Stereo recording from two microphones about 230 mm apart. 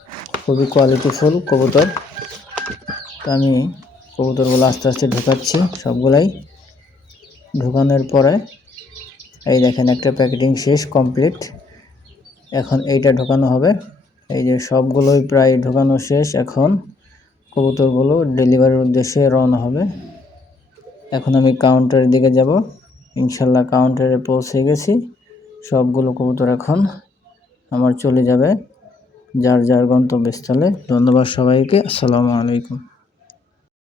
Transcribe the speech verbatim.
খুবই কোয়ালিটিফুল কবুতর। তো আমি কবুতরগুলো আস্তে আস্তে ঢুকাচ্ছি, সবগুলাই ঢুকানোর পরে এই দেখেন একটা প্যাকেটিং শেষ কমপ্লিট। এখন এইটা ঢোকানো হবে। এই যে সবগুলোই প্রায় ঢোকানো শেষ। এখন কবুতরগুলো ডেলিভারির উদ্দেশ্যে রওনা হবে। এখন আমি কাউন্টারের দিকে যাব। ইনশাল্লাহ কাউন্টারে পৌঁছে গেছি। সবগুলো কবুতর এখন আমার চলে যাবে যার যার গন্তব্যস্থলে। ধন্যবাদ সবাইকে। আসসালামু আলাইকুম।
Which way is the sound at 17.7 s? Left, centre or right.
Centre.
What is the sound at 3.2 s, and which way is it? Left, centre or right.
Speech, centre.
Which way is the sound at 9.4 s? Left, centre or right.
Centre.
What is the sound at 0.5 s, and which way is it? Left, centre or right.
Speech, left.